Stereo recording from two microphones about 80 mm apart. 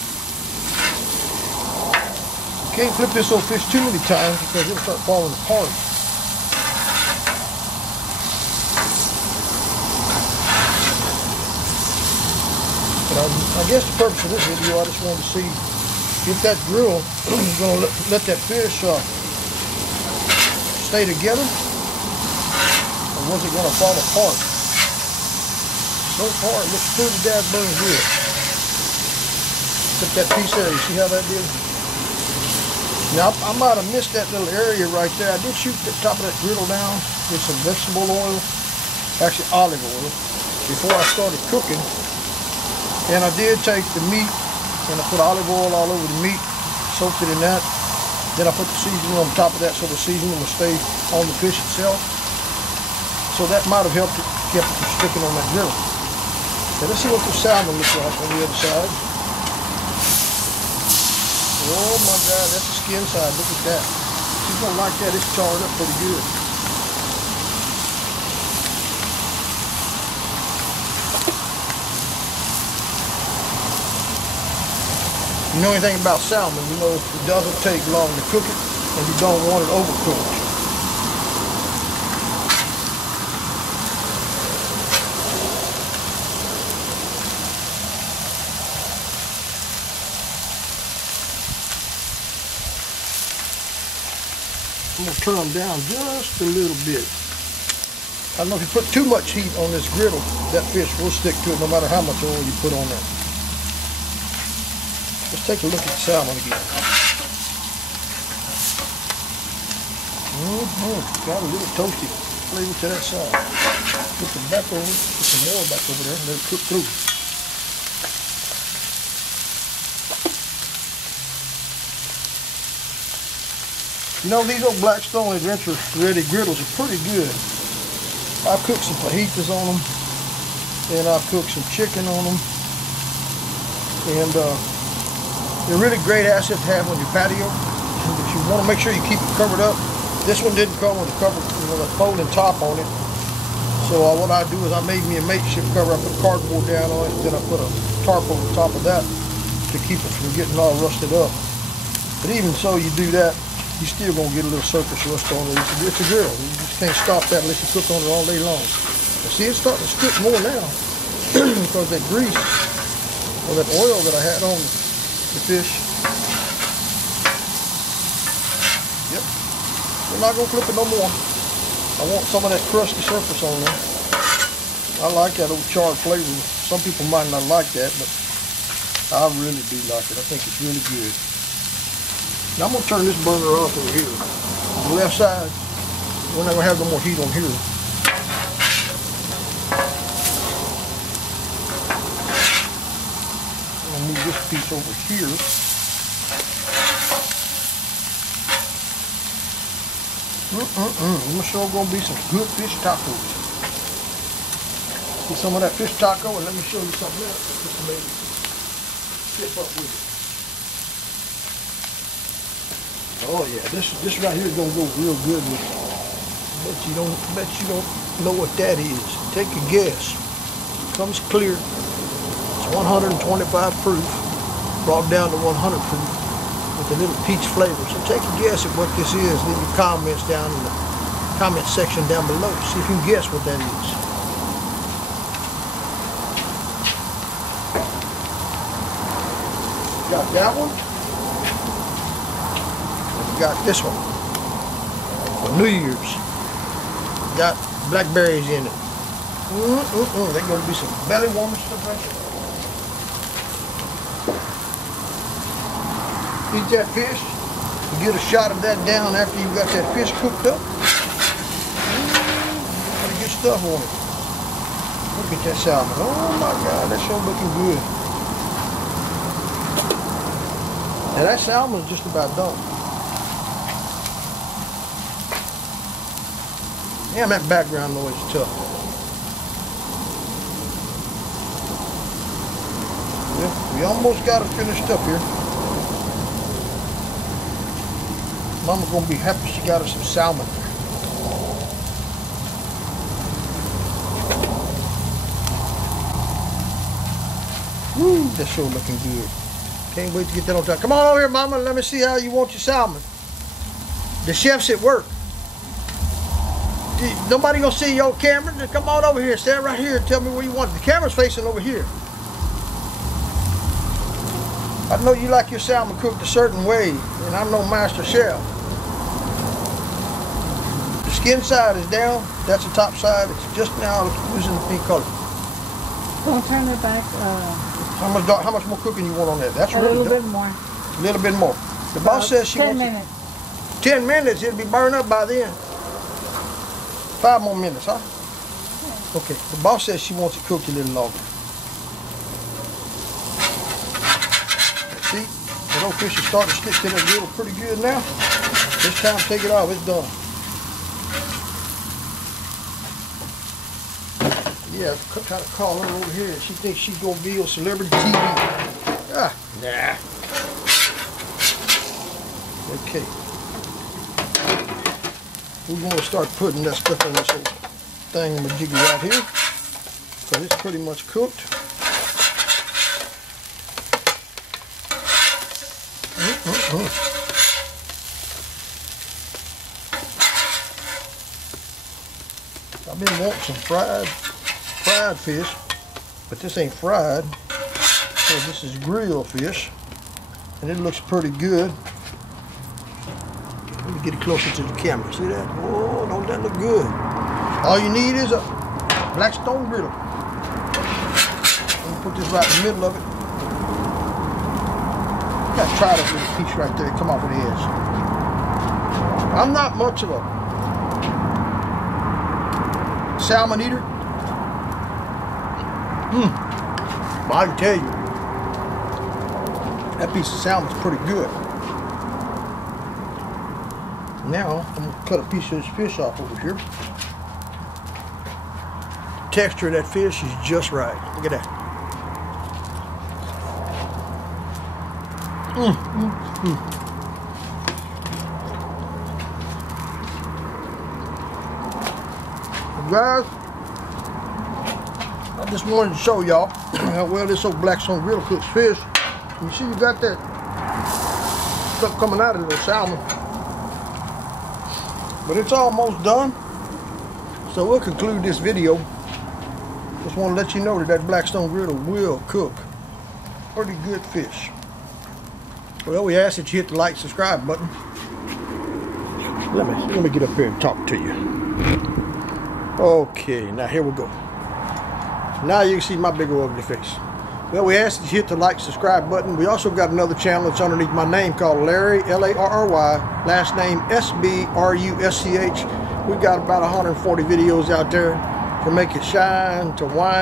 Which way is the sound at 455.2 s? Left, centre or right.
Centre.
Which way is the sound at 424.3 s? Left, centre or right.
Centre.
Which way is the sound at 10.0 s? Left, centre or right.
Centre.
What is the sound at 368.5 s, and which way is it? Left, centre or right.
Chicken, centre.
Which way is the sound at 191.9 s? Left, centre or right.
Centre.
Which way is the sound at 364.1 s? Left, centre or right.
Left.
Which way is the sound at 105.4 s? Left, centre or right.
Centre.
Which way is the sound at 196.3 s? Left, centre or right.
Centre.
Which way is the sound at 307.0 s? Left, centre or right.
Centre.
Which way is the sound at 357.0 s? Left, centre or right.
Left.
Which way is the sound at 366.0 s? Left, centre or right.
Centre.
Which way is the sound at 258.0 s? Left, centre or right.
Centre.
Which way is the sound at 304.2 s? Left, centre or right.
Centre.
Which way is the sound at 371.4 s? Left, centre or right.
Centre.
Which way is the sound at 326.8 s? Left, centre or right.
Right.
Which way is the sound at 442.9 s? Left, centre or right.
Centre.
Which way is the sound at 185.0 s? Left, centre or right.
Centre.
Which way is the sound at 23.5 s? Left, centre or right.
Centre.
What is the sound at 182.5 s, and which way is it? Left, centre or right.
Speech, centre.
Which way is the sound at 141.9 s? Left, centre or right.
Centre.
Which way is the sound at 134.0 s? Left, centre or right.
Centre.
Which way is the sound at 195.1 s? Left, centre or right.
Centre.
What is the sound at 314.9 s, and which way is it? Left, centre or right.
Speech, centre.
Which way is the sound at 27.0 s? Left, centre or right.
Centre.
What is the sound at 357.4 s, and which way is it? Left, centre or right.
Stir, left.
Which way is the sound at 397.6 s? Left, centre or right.
Centre.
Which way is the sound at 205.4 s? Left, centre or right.
Centre.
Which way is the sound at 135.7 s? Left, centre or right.
Centre.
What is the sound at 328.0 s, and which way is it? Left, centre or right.
Speech, centre.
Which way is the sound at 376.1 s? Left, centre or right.
Centre.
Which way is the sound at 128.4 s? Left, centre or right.
Centre.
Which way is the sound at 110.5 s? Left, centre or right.
Centre.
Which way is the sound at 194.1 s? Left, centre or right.
Centre.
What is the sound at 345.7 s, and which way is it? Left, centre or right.
Speech, centre.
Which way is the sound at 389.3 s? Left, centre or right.
Centre.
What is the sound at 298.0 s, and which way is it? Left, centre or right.
Speech, centre.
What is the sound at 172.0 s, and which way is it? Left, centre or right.
Stir, centre.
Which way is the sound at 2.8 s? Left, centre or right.
Centre.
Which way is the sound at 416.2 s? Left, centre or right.
Centre.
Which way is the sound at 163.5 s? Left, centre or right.
Centre.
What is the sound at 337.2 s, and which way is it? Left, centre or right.
Speech, centre.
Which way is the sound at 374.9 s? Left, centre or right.
Centre.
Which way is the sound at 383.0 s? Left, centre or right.
Centre.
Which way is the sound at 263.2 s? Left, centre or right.
Centre.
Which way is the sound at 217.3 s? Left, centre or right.
Centre.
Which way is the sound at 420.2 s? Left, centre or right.
Centre.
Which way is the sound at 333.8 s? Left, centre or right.
Centre.